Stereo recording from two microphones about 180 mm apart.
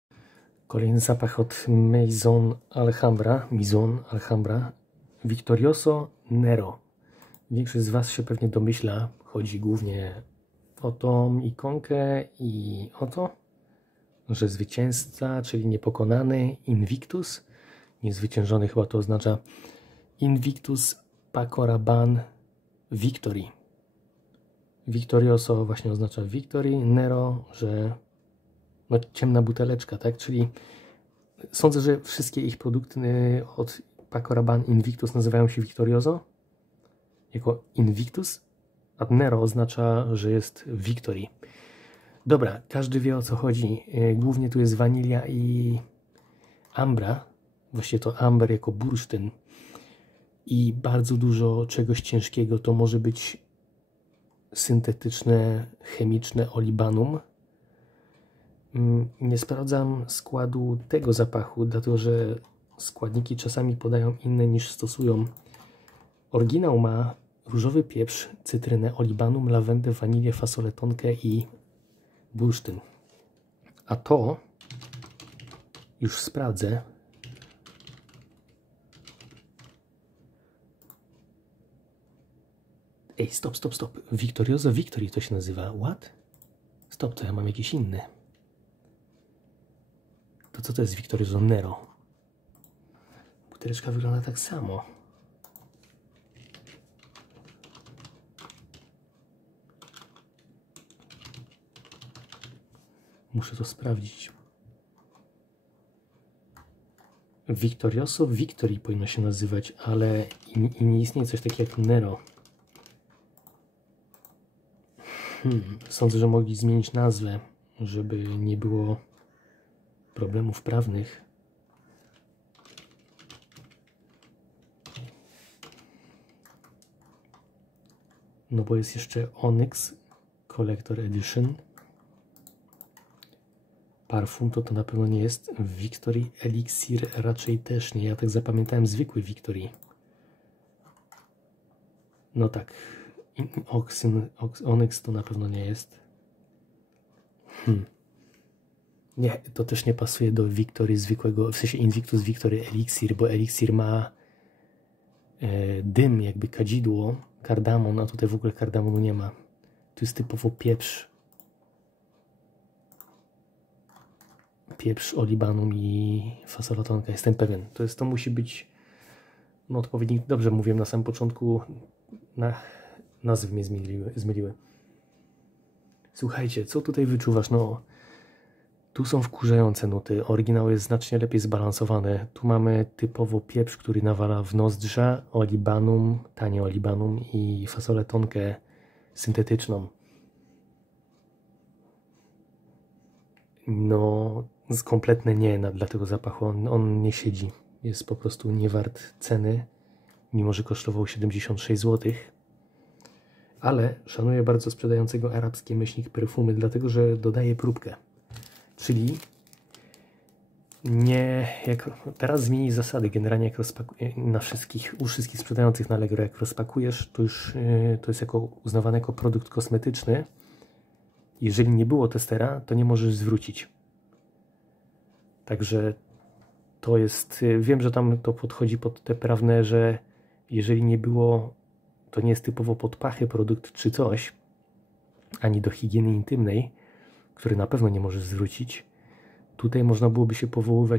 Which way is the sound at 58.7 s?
30° left (ahead or behind).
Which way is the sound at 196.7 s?
10° right (ahead or behind).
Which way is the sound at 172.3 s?
15° right (ahead or behind).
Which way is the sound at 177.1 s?
20° left (ahead or behind).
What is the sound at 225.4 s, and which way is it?
Speech, 10° left (ahead or behind).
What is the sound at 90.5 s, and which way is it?
Speech, 20° right (ahead or behind).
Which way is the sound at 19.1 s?
25° left (ahead or behind).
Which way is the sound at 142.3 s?
35° left (ahead or behind).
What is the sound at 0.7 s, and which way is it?
Speech, 10° left (ahead or behind).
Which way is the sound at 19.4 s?
35° left (ahead or behind).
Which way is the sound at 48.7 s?
35° left (ahead or behind).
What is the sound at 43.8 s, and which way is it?
Speech, 20° left (ahead or behind).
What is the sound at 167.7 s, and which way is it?
Speech, centre (ahead or behind).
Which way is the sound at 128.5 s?
35° left (ahead or behind).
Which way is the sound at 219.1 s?
20° left (ahead or behind).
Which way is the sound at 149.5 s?
35° left (ahead or behind).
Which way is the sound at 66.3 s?
30° left (ahead or behind).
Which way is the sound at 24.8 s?
30° left (ahead or behind).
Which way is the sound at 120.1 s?
35° left (ahead or behind).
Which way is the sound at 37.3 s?
15° left (ahead or behind).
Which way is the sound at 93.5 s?
30° left (ahead or behind).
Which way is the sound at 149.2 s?
15° left (ahead or behind).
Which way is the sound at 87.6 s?
30° right (ahead or behind).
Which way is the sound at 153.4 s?
45° left (ahead or behind).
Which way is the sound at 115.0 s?
40° left (ahead or behind).